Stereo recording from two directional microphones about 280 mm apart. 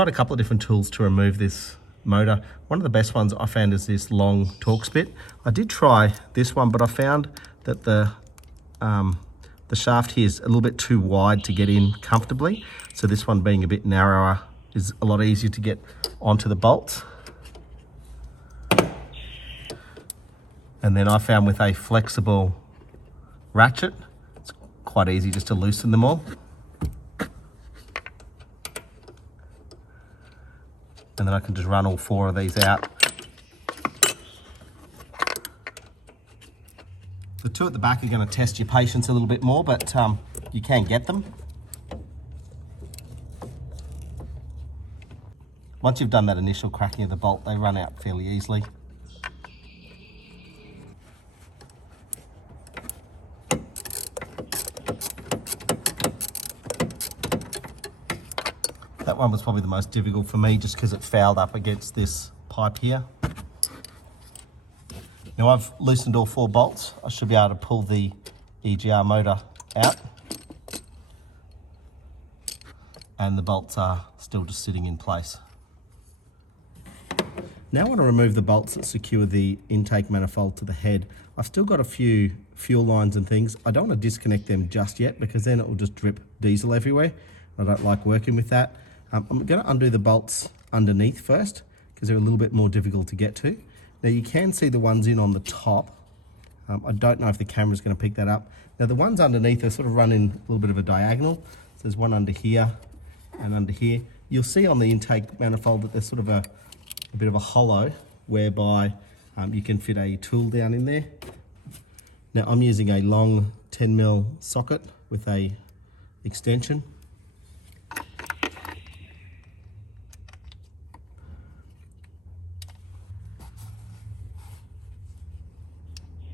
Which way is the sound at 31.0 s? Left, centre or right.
Centre.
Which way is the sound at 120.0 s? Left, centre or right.
Centre.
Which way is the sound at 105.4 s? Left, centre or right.
Left.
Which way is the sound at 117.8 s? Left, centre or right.
Centre.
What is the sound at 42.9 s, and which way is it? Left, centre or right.
Vehicle, centre.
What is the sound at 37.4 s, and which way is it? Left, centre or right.
Speech, centre.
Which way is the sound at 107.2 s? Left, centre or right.
Left.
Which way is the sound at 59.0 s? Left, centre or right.
Centre.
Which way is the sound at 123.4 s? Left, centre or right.
Centre.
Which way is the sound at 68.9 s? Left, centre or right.
Centre.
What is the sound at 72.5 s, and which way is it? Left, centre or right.
Keys jangling, centre.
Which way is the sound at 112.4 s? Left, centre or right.
Left.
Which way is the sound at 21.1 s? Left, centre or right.
Centre.